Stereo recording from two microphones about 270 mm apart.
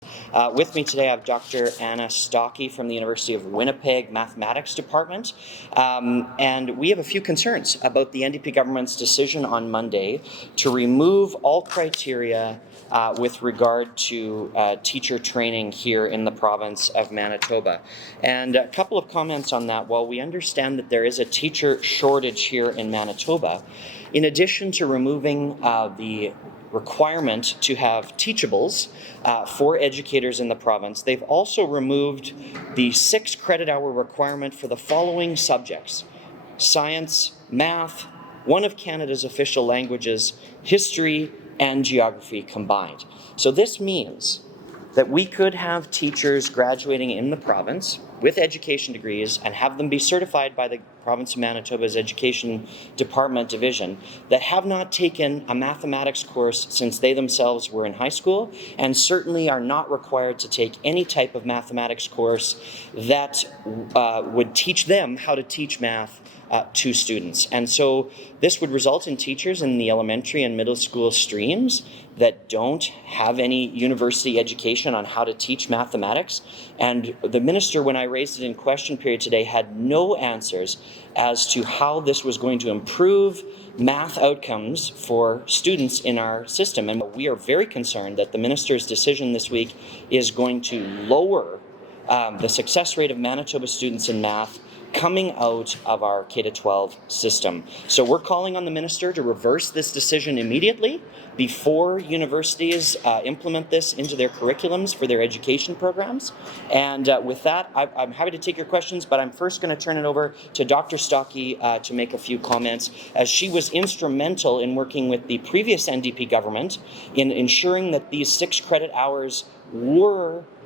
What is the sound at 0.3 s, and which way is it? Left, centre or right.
A man's voice, left.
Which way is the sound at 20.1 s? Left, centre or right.
Left.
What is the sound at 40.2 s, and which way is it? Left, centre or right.
Speech, left.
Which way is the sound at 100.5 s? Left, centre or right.
Left.